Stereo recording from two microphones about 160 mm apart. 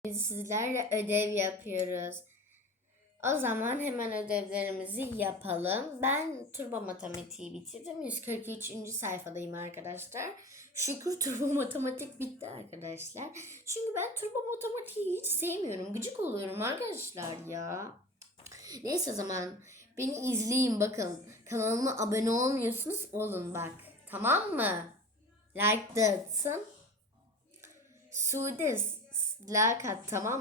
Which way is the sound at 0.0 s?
15° right (ahead or behind).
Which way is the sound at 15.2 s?
15° right (ahead or behind).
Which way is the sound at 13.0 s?
15° right (ahead or behind).